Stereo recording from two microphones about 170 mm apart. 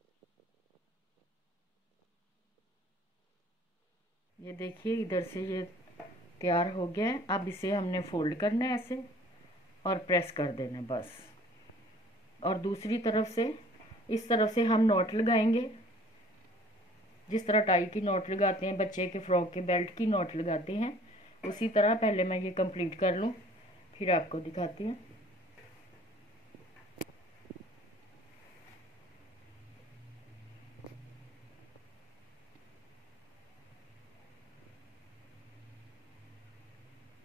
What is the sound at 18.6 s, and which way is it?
Speech, 45° left (ahead or behind).